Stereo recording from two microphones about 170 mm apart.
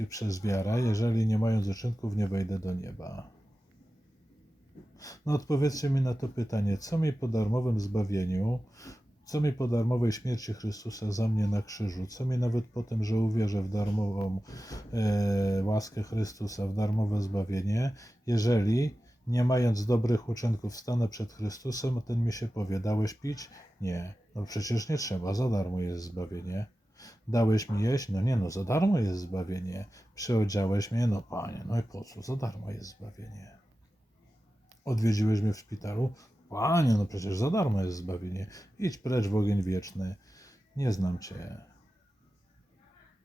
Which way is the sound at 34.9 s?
20° left (ahead or behind).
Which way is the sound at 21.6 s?
20° left (ahead or behind).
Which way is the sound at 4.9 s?
20° left (ahead or behind).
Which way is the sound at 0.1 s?
20° left (ahead or behind).